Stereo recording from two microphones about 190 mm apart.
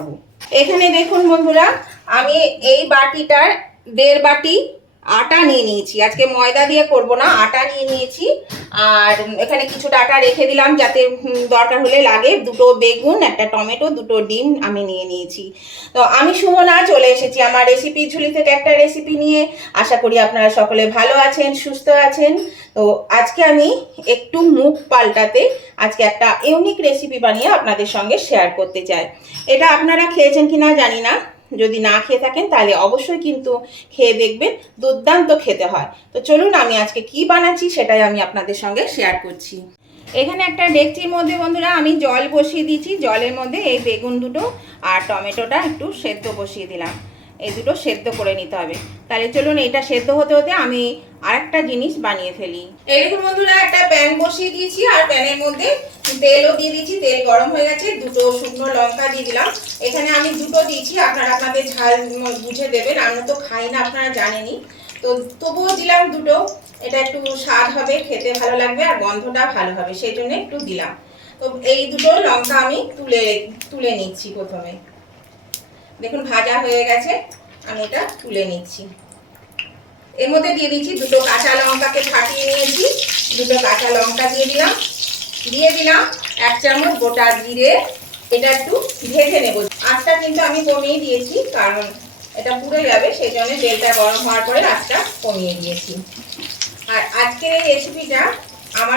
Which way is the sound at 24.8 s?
25° right (ahead or behind).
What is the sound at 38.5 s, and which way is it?
Speech, 40° right (ahead or behind).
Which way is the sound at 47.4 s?
5° right (ahead or behind).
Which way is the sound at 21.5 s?
15° right (ahead or behind).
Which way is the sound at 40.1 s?
5° right (ahead or behind).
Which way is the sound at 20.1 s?
20° right (ahead or behind).